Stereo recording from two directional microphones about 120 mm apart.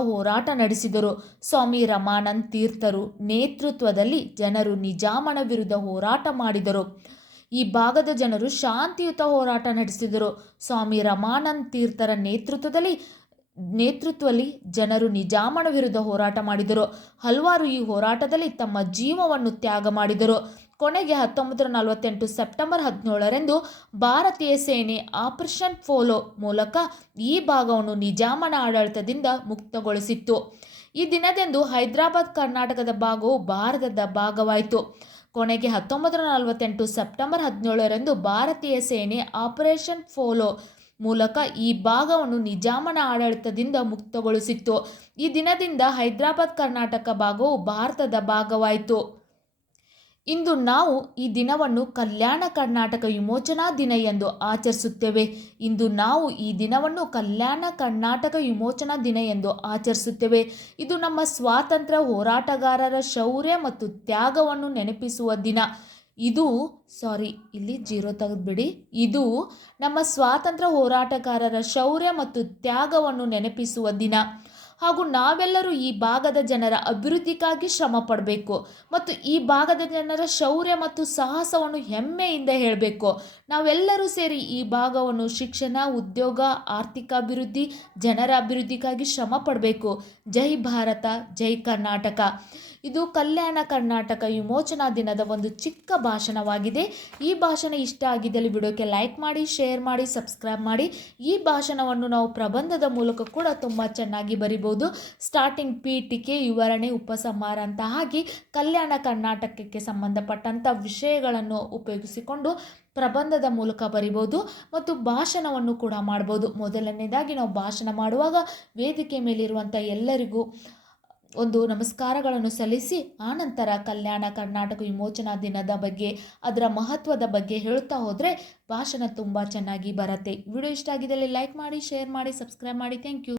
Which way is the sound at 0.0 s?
25° left (ahead or behind).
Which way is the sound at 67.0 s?
35° left (ahead or behind).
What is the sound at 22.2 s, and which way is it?
A woman's voice, 30° left (ahead or behind).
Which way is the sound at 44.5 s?
30° left (ahead or behind).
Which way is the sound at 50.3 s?
30° left (ahead or behind).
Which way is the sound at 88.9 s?
35° left (ahead or behind).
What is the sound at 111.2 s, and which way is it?
A woman's voice, 35° left (ahead or behind).